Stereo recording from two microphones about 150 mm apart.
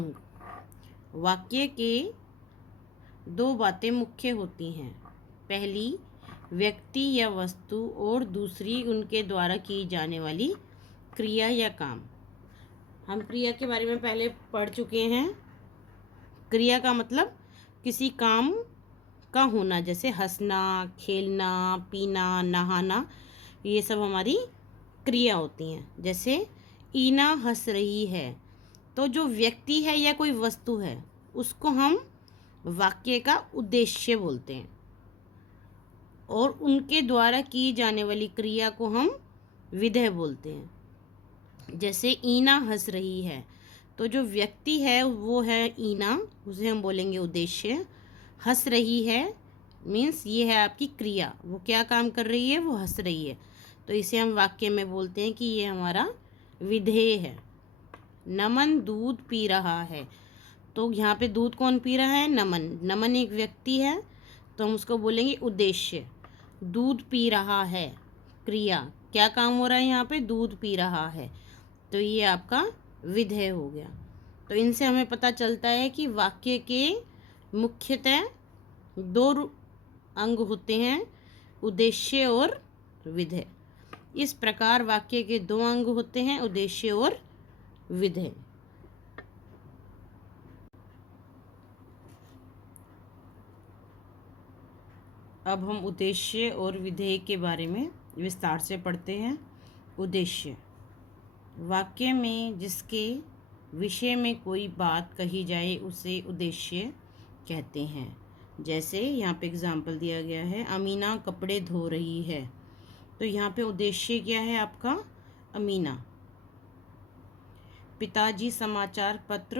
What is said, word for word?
वाक्य के दो बातें मुख्य होती हैं। पहली व्यक्ति या वस्तु और दूसरी उनके द्वारा की जाने वाली क्रिया या काम। हम क्रिया के बारे में पहले पढ़ चुके हैं। क्रिया का मतलब किसी काम का होना, जैसे हंसना, खेलना, पीना, नहाना, ये सब हमारी क्रिया होती हैं। जैसे ईना हंस रही है, तो जो व्यक्ति है या कोई वस्तु है उसको हम वाक्य का उद्देश्य बोलते हैं, और उनके द्वारा की जाने वाली क्रिया को हम विधेय बोलते हैं। जैसे ईना हंस रही है, तो जो व्यक्ति है वो है ईना, उसे हम बोलेंगे उद्देश्य। हंस रही है मीन्स ये है आपकी क्रिया, वो क्या काम कर रही है, वो हंस रही है, तो इसे हम वाक्य में बोलते हैं कि ये हमारा विधेय है। नमन दूध पी रहा है, तो यहाँ पे दूध कौन पी रहा है, नमन। नमन एक व्यक्ति है, तो हम उसको बोलेंगे उद्देश्य। दूध पी रहा है क्रिया, क्या काम हो रहा है यहाँ पे, दूध पी रहा है, तो ये आपका विधेय हो गया। तो इनसे हमें पता चलता है कि वाक्य के मुख्यतः दो अंग होते हैं, उद्देश्य और विधेय। इस प्रकार वाक्य के दो अंग होते हैं, उद्देश्य और विधेय। अब हम उद्देश्य और विधेय के बारे में विस्तार से पढ़ते हैं। उद्देश्य वाक्य में जिसके विषय में कोई बात कही जाए उसे उद्देश्य कहते हैं। जैसे यहाँ पे एग्जाम्पल दिया गया है, अमीना कपड़े धो रही है, तो यहाँ पे उद्देश्य क्या है आपका, अमीना। पिताजी समाचार पत्र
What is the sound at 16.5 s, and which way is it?
A woman's voice, 50° left (ahead or behind).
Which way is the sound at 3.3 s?
55° left (ahead or behind).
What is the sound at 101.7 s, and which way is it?
Speech, 55° left (ahead or behind).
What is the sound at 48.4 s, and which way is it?
A woman's voice, 55° left (ahead or behind).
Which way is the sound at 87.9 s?
35° left (ahead or behind).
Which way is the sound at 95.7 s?
50° left (ahead or behind).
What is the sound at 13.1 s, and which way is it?
A woman's voice, 35° left (ahead or behind).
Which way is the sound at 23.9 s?
45° left (ahead or behind).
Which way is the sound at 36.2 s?
50° left (ahead or behind).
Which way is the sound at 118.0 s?
45° left (ahead or behind).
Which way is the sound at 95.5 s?
50° left (ahead or behind).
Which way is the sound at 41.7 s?
55° left (ahead or behind).